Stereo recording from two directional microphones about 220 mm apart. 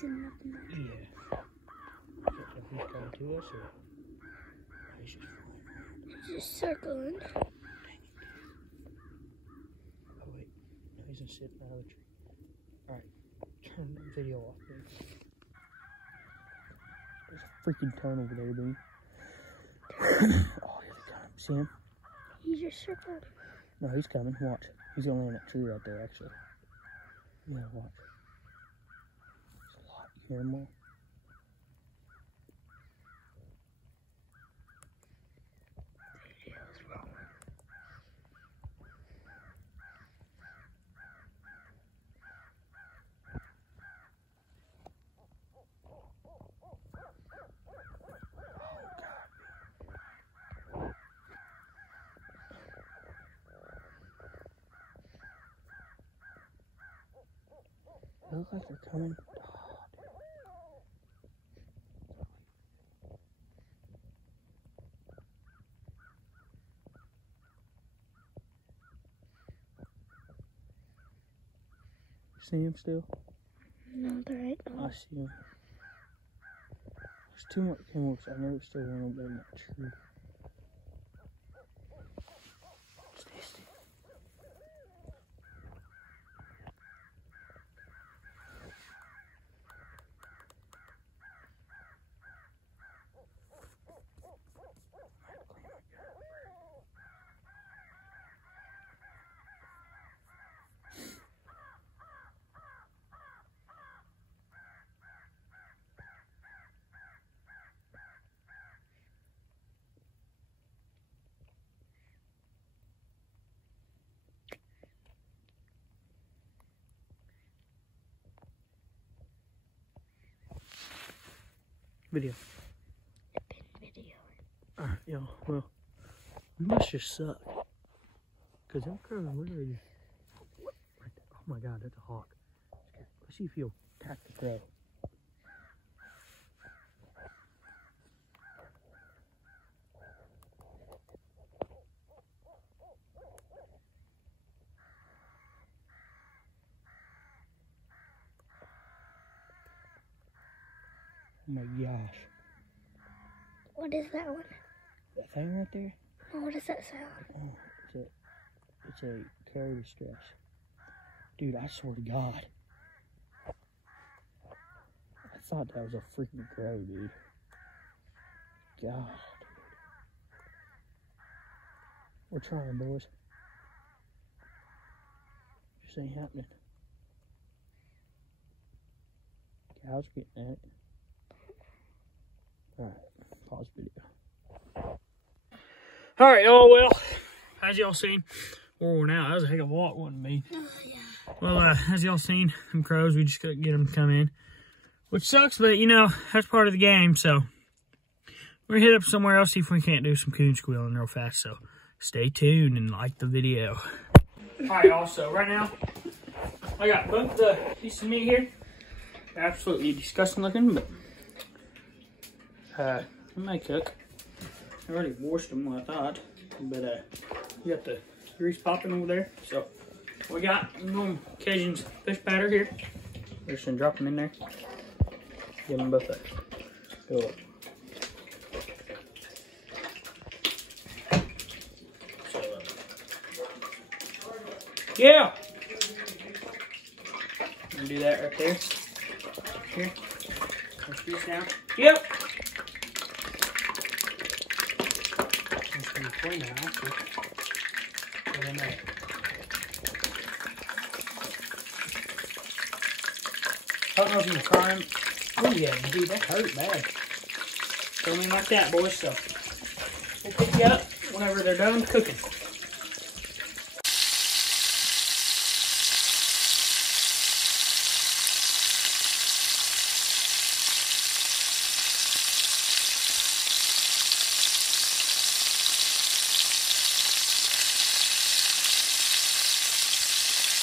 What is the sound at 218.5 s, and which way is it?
Speech, 10° left (ahead or behind).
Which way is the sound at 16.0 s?
5° right (ahead or behind).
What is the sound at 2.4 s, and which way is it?
Crow, 25° right (ahead or behind).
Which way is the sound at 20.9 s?
15° right (ahead or behind).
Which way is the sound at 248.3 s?
Centre (ahead or behind).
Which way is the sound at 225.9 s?
5° left (ahead or behind).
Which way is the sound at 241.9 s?
5° right (ahead or behind).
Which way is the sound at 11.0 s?
35° right (ahead or behind).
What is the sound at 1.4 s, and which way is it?
Crow, 5° right (ahead or behind).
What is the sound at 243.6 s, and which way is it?
Water, centre (ahead or behind).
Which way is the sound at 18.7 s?
15° right (ahead or behind).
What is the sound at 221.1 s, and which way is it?
Speech, centre (ahead or behind).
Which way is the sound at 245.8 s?
Centre (ahead or behind).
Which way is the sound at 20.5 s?
25° right (ahead or behind).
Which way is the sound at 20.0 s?
15° right (ahead or behind).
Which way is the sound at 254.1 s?
Centre (ahead or behind).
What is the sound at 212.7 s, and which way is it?
Speech, 5° left (ahead or behind).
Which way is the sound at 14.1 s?
35° right (ahead or behind).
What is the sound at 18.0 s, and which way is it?
Speech, 30° right (ahead or behind).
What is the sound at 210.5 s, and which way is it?
Speech, centre (ahead or behind).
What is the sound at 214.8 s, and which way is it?
Speech, centre (ahead or behind).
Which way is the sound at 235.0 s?
10° left (ahead or behind).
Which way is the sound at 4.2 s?
5° right (ahead or behind).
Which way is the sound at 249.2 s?
Centre (ahead or behind).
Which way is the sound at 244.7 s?
Centre (ahead or behind).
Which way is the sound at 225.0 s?
20° right (ahead or behind).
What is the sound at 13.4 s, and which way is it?
Whispering, 35° right (ahead or behind).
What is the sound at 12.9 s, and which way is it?
Speech, 35° right (ahead or behind).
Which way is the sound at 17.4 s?
30° right (ahead or behind).